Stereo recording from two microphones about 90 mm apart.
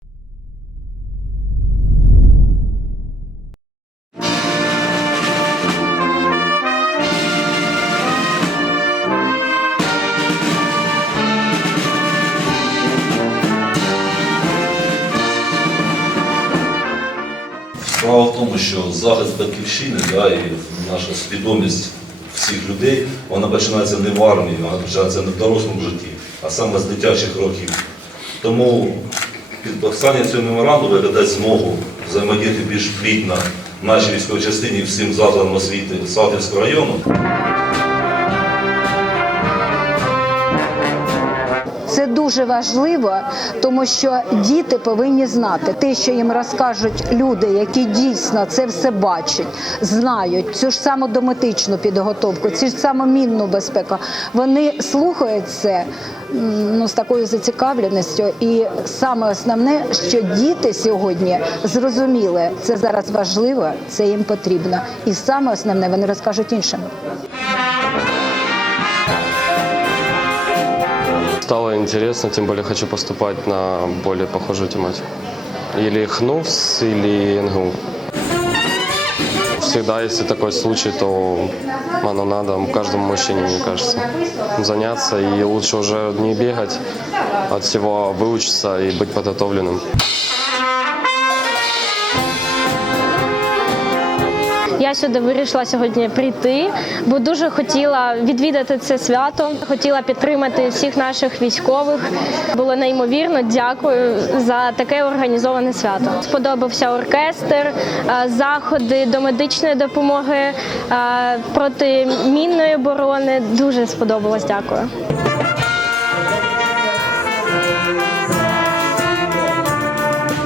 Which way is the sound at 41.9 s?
5° right (ahead or behind).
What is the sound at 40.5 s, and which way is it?
Brass instrument, 20° left (ahead or behind).